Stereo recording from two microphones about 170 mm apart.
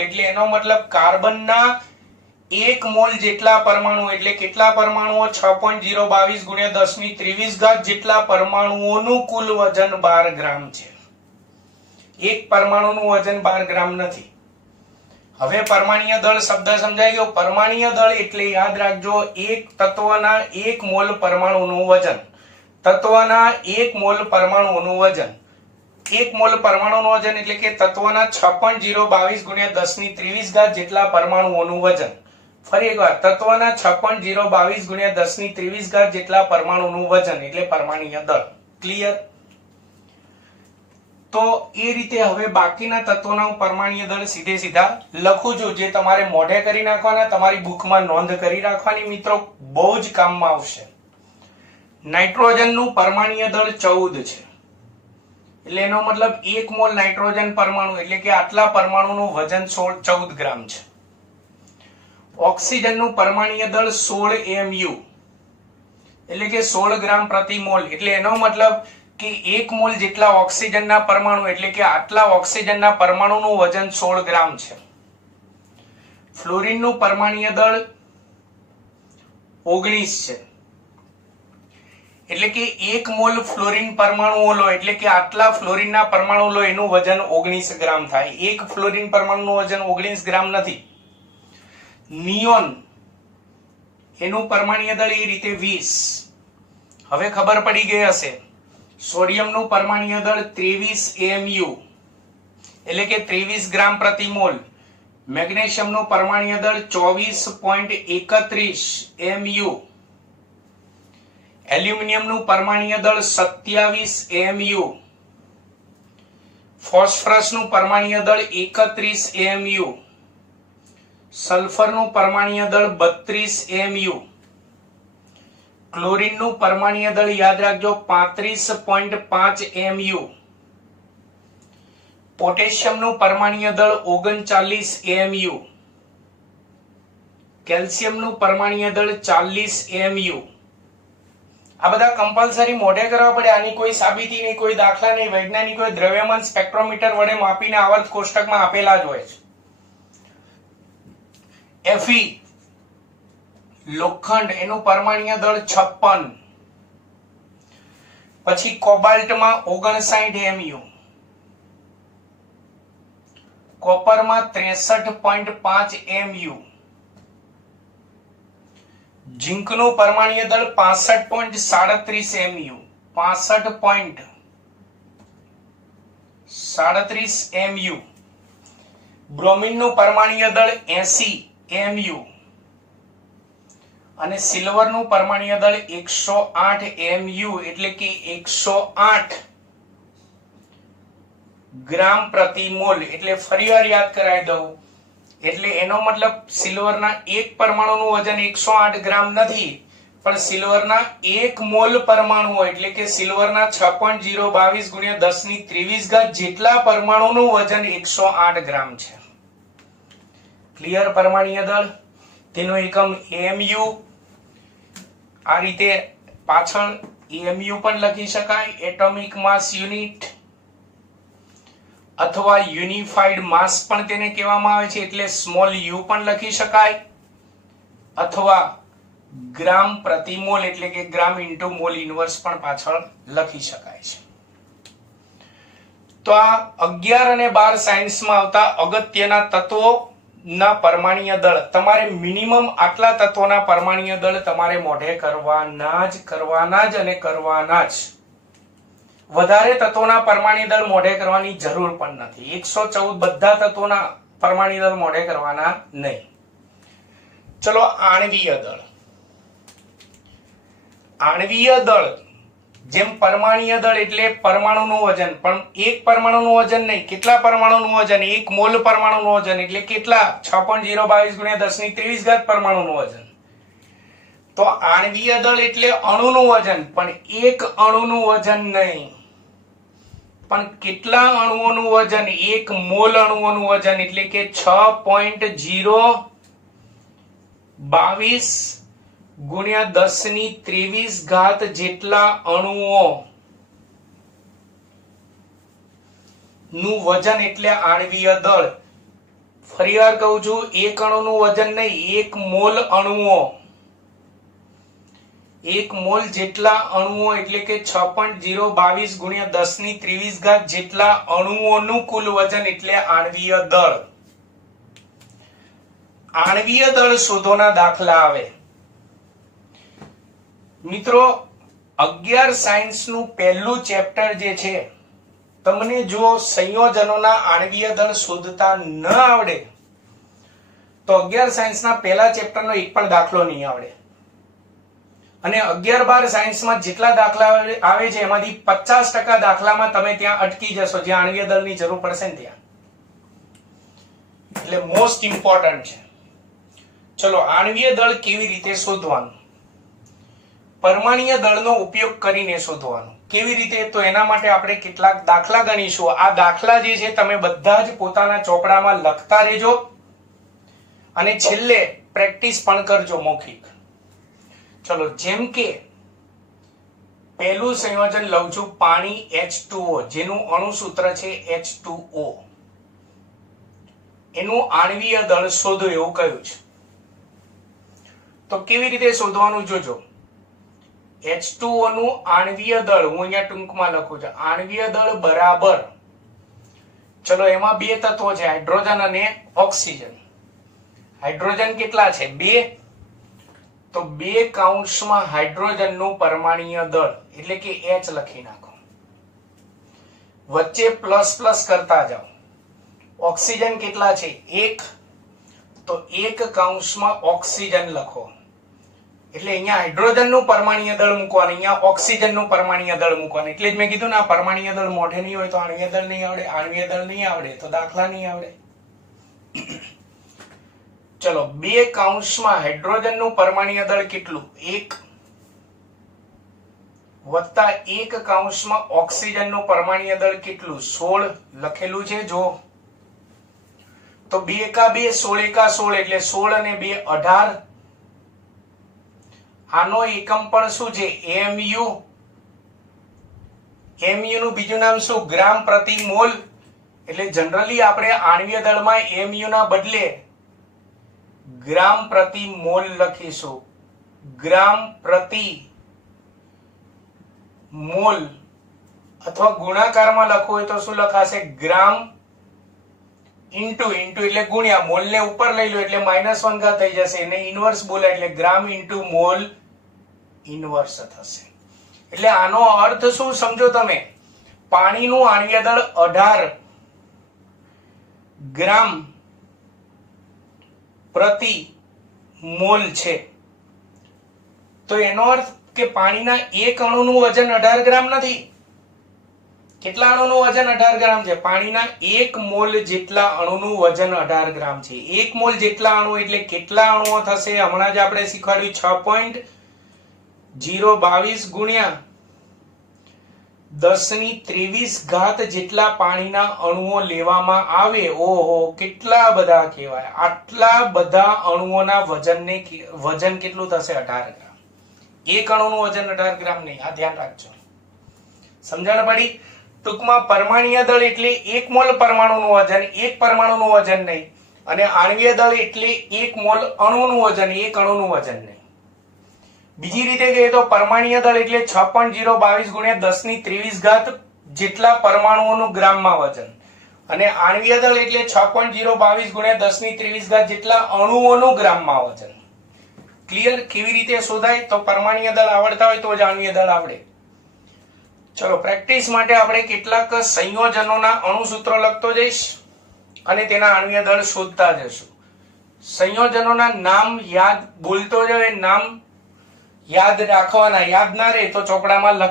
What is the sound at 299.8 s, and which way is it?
Speech, 15° right (ahead or behind).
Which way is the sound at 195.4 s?
15° right (ahead or behind).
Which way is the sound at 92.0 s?
10° left (ahead or behind).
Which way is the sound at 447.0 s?
10° right (ahead or behind).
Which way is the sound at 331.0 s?
10° right (ahead or behind).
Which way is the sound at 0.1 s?
30° right (ahead or behind).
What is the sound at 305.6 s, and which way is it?
Speech, 15° right (ahead or behind).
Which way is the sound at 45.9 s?
25° right (ahead or behind).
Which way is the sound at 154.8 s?
5° left (ahead or behind).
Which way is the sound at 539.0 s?
20° right (ahead or behind).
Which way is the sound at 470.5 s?
20° right (ahead or behind).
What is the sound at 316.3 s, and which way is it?
Speech, 15° right (ahead or behind).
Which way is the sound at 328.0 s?
25° right (ahead or behind).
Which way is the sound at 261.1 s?
10° right (ahead or behind).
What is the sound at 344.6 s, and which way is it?
Speech, 30° right (ahead or behind).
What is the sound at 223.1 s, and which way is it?
A man's voice, centre (ahead or behind).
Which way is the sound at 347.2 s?
40° right (ahead or behind).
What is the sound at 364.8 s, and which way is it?
Speech, centre (ahead or behind).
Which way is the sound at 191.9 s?
15° right (ahead or behind).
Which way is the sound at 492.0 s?
20° right (ahead or behind).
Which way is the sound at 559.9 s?
30° right (ahead or behind).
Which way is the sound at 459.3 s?
10° right (ahead or behind).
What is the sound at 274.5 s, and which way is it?
A man's voice, 20° right (ahead or behind).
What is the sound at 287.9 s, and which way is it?
Speech, 10° right (ahead or behind).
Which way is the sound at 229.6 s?
Centre (ahead or behind).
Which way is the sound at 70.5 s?
Centre (ahead or behind).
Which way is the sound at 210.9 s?
10° right (ahead or behind).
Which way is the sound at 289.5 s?
15° right (ahead or behind).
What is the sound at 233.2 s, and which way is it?
A man's voice, 20° right (ahead or behind).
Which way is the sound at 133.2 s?
Centre (ahead or behind).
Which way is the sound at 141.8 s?
15° right (ahead or behind).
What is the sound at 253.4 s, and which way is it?
Speech, 10° right (ahead or behind).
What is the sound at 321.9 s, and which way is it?
Speech, 10° right (ahead or behind).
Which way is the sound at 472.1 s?
15° right (ahead or behind).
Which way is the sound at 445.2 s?
25° right (ahead or behind).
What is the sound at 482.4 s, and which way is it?
A man's voice, 15° right (ahead or behind).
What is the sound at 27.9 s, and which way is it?
Speech, 20° right (ahead or behind).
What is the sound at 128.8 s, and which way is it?
Speech, 5° left (ahead or behind).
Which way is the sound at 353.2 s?
25° right (ahead or behind).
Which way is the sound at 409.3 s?
10° right (ahead or behind).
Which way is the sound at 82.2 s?
Centre (ahead or behind).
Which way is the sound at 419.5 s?
20° right (ahead or behind).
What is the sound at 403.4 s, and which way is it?
Speech, 10° right (ahead or behind).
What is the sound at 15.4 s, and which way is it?
A man's voice, 20° right (ahead or behind).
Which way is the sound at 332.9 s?
20° right (ahead or behind).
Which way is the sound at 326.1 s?
10° right (ahead or behind).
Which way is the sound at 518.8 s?
15° right (ahead or behind).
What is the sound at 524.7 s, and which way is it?
A man's voice, 20° right (ahead or behind).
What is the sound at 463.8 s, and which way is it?
Speech, 25° right (ahead or behind).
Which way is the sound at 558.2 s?
10° right (ahead or behind).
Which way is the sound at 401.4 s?
10° right (ahead or behind).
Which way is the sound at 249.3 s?
15° right (ahead or behind).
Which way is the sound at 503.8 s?
20° right (ahead or behind).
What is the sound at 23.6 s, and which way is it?
Speech, 15° right (ahead or behind).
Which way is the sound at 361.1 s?
20° right (ahead or behind).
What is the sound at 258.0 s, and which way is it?
A man's voice, 25° right (ahead or behind).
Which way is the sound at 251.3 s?
15° right (ahead or behind).